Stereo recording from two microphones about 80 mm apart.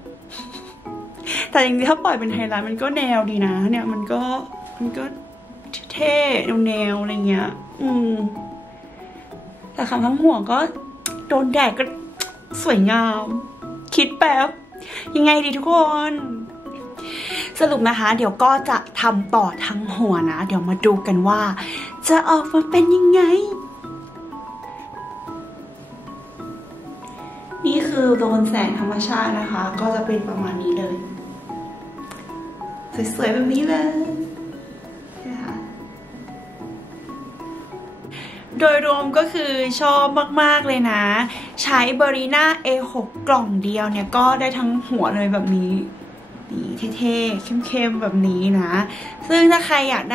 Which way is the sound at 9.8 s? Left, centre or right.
Centre.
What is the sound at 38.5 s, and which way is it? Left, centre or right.
Speech, centre.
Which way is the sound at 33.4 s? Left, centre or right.
Centre.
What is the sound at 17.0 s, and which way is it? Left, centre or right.
Speech, centre.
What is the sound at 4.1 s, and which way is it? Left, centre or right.
Speech, centre.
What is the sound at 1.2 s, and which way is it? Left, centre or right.
A woman's voice, centre.